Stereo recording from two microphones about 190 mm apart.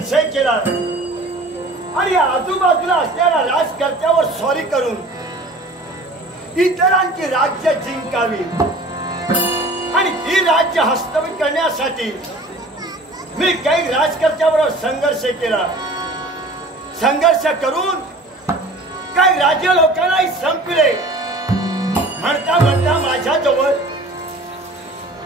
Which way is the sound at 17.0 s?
Centre (ahead or behind).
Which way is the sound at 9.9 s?
Centre (ahead or behind).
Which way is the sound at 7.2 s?
Centre (ahead or behind).